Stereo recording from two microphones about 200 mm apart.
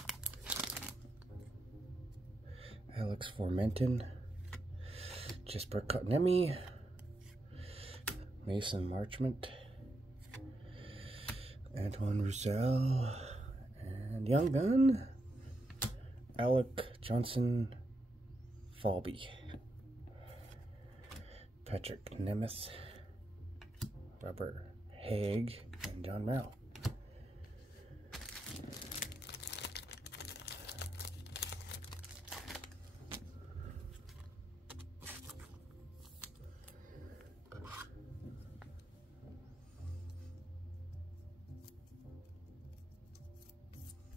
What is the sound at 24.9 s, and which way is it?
Speech, 30° right (ahead or behind).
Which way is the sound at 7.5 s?
30° right (ahead or behind).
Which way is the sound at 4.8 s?
30° right (ahead or behind).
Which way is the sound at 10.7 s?
25° right (ahead or behind).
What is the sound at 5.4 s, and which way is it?
Speech, 30° right (ahead or behind).